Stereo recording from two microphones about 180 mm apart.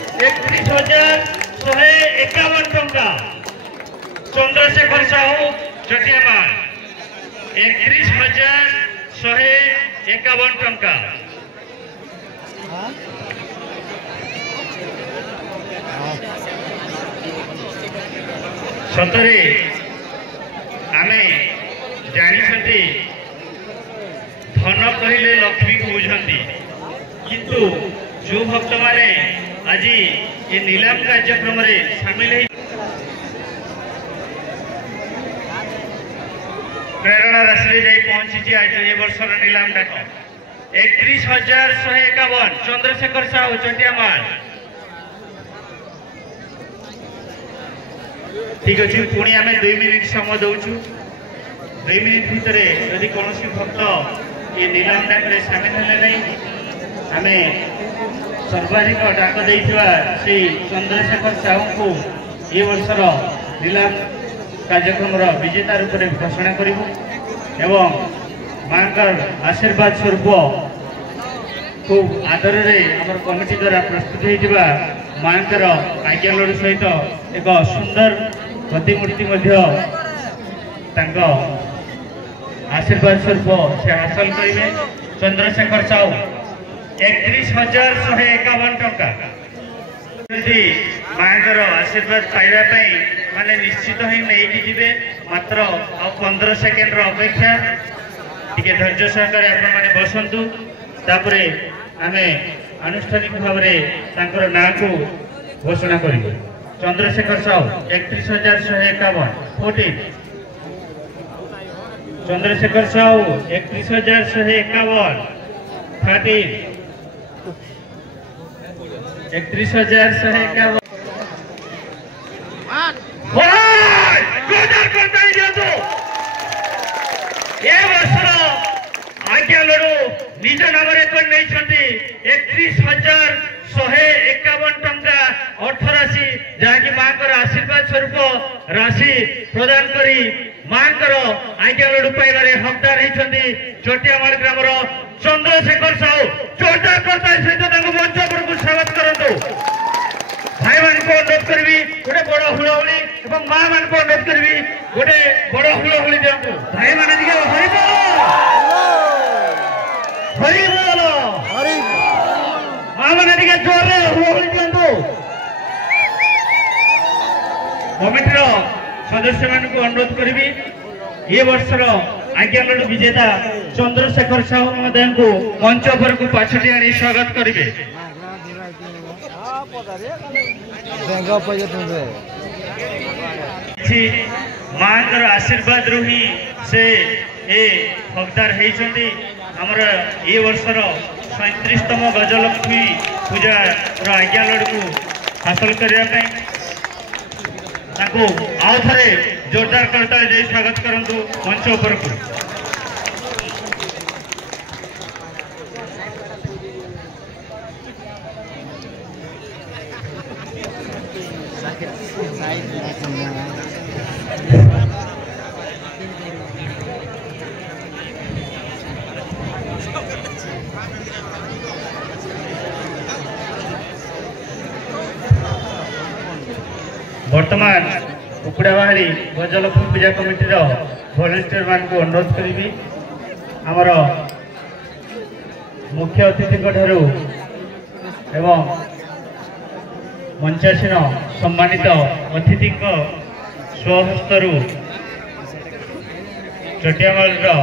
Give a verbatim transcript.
एकतीस हजार शहे एकावन टंका चंद्रशेखर साहू जटियामाल एकतीस हजार शहे एकावन टंका सतरे आमे जानी धन कहले लक्ष्मी को बुझती किंतु जो भक्त माने आज ये नीलाम कार्यक्रम में सामिल है प्रेरणा राशि जाई पहुंची आज ये वर्षर नीलाम डाक एकतीस हजार शहे एकावन चंद्रशेखर साहू चंडियामाल ठीक अच्छे पुणी आम दुई मिनिट समय दौचु दुई मिनिट भितर यदि कौन भक्त ये नीलाम डाक सामिल है नहीं आम सर्वाधिक डाक देइथिबा श्री चंद्रशेखर साहू को ये वर्षर नीलाम कार्यक्रम विजेता रूप में घोषणा करूँ एवं मांकर आशीर्वाद स्वरूप खूब आदर आम कमिटी द्वारा प्रस्तुत होता मांकर आज्ञा लड़ू सहित एक सुंदर प्रतिमूर्ति आशीर्वाद स्वरूप से हासिल करेंगे चंद्रशेखर साहू एकतीस हजार शहे एकावन टंका मांकर आशीर्वाद पाइबापी माने निश्चित ही नहीं जी मात्र पंद्रह सेकेंड अपेक्षा टिके धैर्य सहकार आपने बसतु तापर आम आनुष्ठानिक भाव में ना को घोषणा करेंगे चंद्रशेखर साहू एकतीस हजार शहे एकावन फोर्टीन चंद्रशेखर साहू एकतीस हजार शहे एकावन थर्टीन एकतीस हजार शहे एकावन आज्ञा लड़ू निज नाम एकतीस हजार शहे एकावन टंका अर्थ राशि जहाँकि माँ आशीर्वाद स्वरूप राशि प्रदान करी माँ आज्ञा लड़ू पाइबार हकदार होती चटियामाल ग्रामर चंद्रशेखर साहू जोरदार करता सहित मंच पर स्वागत करूँ भाई मान को अनुरोध करी गोटे बड़ हुलहुली और माँ मान को अनुरोध करी गोटे बड़ हुलहुली दिंतु भाई मान हरि बोल हरि माँ मैंने जोर हुलहुली दिंतु कमिटर सदस्य मान को अनुरोध करी ये वर्षर आज्ञा लड़ू विजेता चंद्रशेखर साहू महोदय को मंच पर को पाछटी आनी स्वागत करेंगे माँ आशीर्वाद रू ही से ए हकदार होती आमर ये वर्षर सैंतीसतम गजलक्ष्मी पूजा आज्ञा लड़ू को हासिल करने आउ थे जोरदार करता है स्वागत करंतु मंच उपर को वर्तमान कुकुड़ा बाहरी गजलक्ष्मी पूजा कमिटी वॉलंटियर मान को अनुरोध करी आमर मुख्य अतिथि ठारू एवं मंचासीन सम्मानित अतिथि स्वहस्तरू चटियामाल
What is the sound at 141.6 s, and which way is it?
A man's voice, 20° left (ahead or behind).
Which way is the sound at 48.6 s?
20° left (ahead or behind).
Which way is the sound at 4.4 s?
30° left (ahead or behind).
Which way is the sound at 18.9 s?
25° left (ahead or behind).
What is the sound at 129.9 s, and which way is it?
A man's voice, 15° left (ahead or behind).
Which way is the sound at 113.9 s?
40° left (ahead or behind).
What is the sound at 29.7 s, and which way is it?
A man's voice, 20° left (ahead or behind).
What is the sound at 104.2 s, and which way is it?
A man's voice, 45° left (ahead or behind).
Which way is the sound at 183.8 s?
15° left (ahead or behind).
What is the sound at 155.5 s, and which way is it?
A man's voice, 70° left (ahead or behind).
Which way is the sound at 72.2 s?
25° left (ahead or behind).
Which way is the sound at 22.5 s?
20° left (ahead or behind).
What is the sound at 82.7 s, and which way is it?
A man's voice, 20° left (ahead or behind).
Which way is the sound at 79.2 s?
25° left (ahead or behind).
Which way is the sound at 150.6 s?
15° left (ahead or behind).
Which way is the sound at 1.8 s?
45° left (ahead or behind).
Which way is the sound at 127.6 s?
10° left (ahead or behind).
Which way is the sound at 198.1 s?
20° left (ahead or behind).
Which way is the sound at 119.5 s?
25° left (ahead or behind).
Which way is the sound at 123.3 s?
15° left (ahead or behind).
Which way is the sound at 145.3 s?
15° left (ahead or behind).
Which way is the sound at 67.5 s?
25° left (ahead or behind).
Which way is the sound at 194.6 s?
25° right (ahead or behind).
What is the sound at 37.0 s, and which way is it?
A man's voice, 15° left (ahead or behind).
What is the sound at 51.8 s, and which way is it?
A man's voice, 20° left (ahead or behind).